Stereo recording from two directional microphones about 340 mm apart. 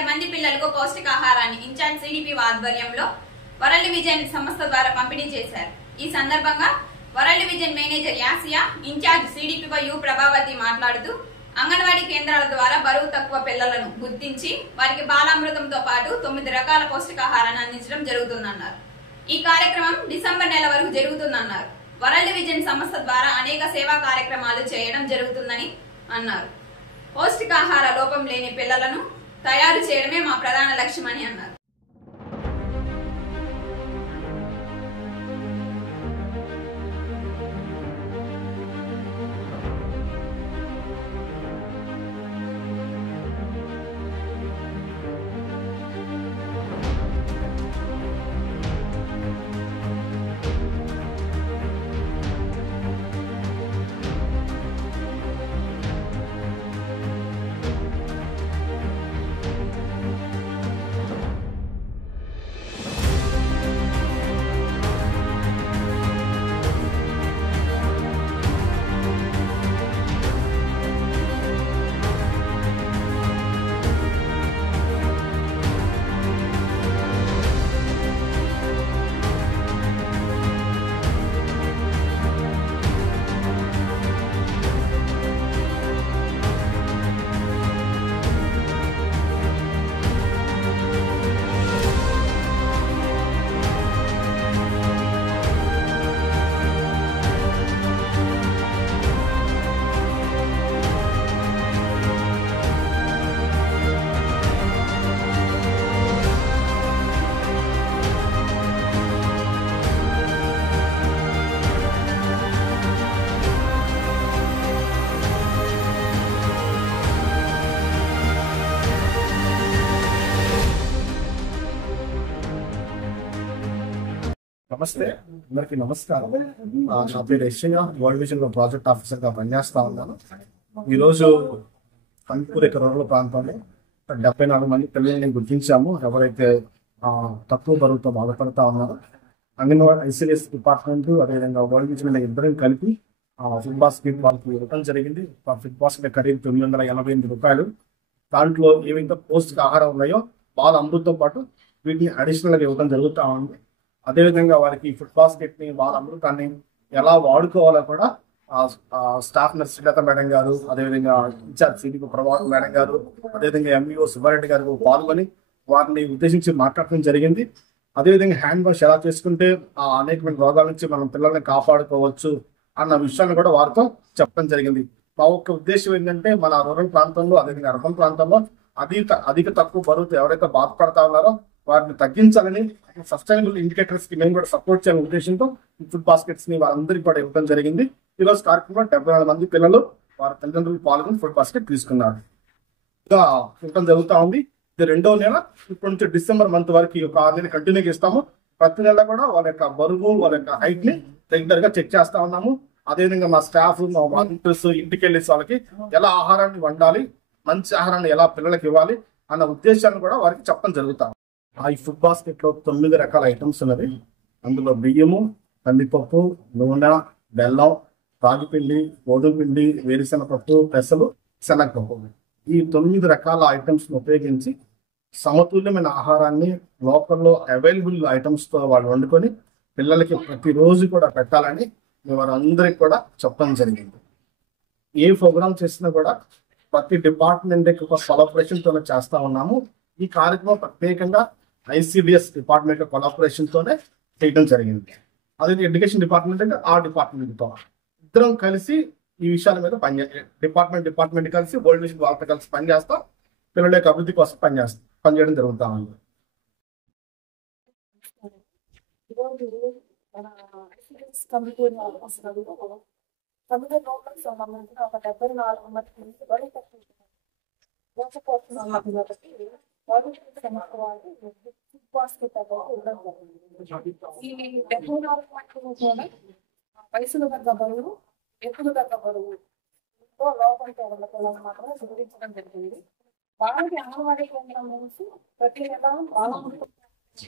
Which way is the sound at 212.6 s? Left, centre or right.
Right.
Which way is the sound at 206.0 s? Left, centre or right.
Centre.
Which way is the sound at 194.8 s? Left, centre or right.
Centre.